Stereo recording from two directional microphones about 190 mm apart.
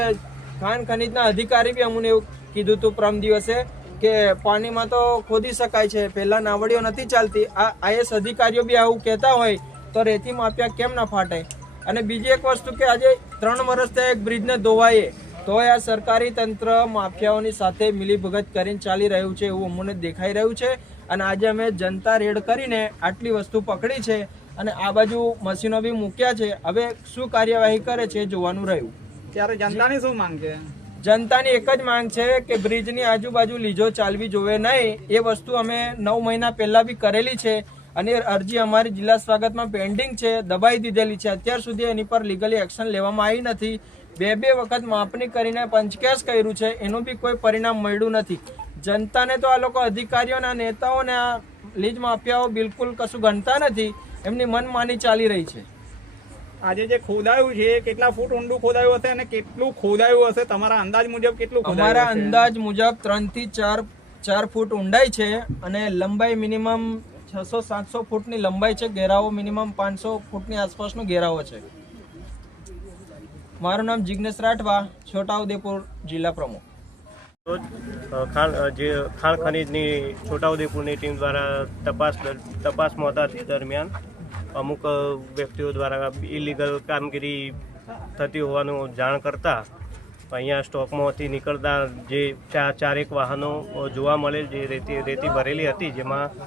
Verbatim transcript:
ખાણ ખનીજના અધિકારી બી અમને એવું કીધું હતું પ્રમ દિવસે કે પાણીમાં તો ખોદી શકાય છે, પહેલા નાવડીઓ નથી ચાલતી. આ આઈએસ અધિકારીઓ બી આવું કહેતા હોય તો રેતી માફિયા કેમ ના ફાટે? અને બીજી એક વસ્તુ કે આજે ત્રણ વર્ષથી એક બ્રિજને ધોવાઈએ તો આ સરકારી તંત્ર માફિયાઓની સાથે મિલીભગત કરીને ચાલી રહ્યું છે એવું અમને દેખાઈ રહ્યું છે. અને આજે અમે જનતા રેડ કરીને આટલી વસ્તુ પકડી છે અને આ બાજુ મશીનો બી મૂક્યા છે. હવે શું કાર્યવાહી કરે છે જોવાનું રહ્યું. ત્યારે જનતાની શું માંગ છે? જનતાની એક જ માંગ છે કે બ્રિજની આજુબાજુ લીજો ચાલવી જોવે નહીં. એ વસ્તુ અમે નવ મહિના પહેલા બી કરેલી છે અને અરજી અમારી જિલ્લા સ્વાગતમાં પેન્ડિંગ છે, દબાઈ દીધેલી છે. અત્યાર સુધી એની પર લીગલી એક્શન લેવામાં આવી નથી. બે બે વખત માપણી કરીને પંચકેસ કર્યું છે, એનું બી કોઈ પરિણામ મળ્યું નથી. જનતાને તો આ લોકો અધિકારીઓના નેતાઓને આ લીજ માફિયાઓ બિલકુલ કશું ગણતા નથી, એમની મનમાની ચાલી રહી છે. આજે જે ખોદાયું છે કેટલા ફૂટ ઊંડું ખોદાયું હશે અને કેટલું ખોદાયું હશે તમારા અંદાજ મુજબ? કેટલું? અમારા અંદાજ મુજબ ત્રણ થી ચાર ચાર ફૂટ ઊંડાઈ છે અને લંબાઈ મિનિમમ છસો સાતસો ફૂટની લંબાઈ છે. ઘેરાવો મિનિમમ પાંચસો ફૂટની આસપાસનો ઘેરાવો છે. મારું નામ જિગ્નેશ રાઠવા, છોટાઉદેપુર જિલ્લા પ્રમુખ. ખાણ જે ખાણ ખનીજની છોટાઉદેપુરની ટીમ દ્વારા તપાસ તપાસમાં હતા તે દરમિયાન અમુક વ્યક્તિઓ દ્વારા ઇલીગલ કામગીરી થતી હોવાનું જાણ કરતા અહીંયા સ્ટોકમાંથી નીકળતા જે ચાર ચારેક વાહનો જોવા મળેલ જે રેતી રેતી ભરેલી હતી, જેમાં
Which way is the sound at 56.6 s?
50° right (ahead or behind).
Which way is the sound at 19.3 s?
5° left (ahead or behind).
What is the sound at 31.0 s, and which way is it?
Speech, 5° left (ahead or behind).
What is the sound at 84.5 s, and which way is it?
Speech, centre (ahead or behind).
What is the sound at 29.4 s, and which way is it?
A man's voice, 55° right (ahead or behind).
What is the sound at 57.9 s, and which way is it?
Speech, 50° right (ahead or behind).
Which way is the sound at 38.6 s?
10° left (ahead or behind).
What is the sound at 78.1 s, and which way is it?
Speech, 5° left (ahead or behind).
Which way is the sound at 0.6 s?
10° left (ahead or behind).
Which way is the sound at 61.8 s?
10° left (ahead or behind).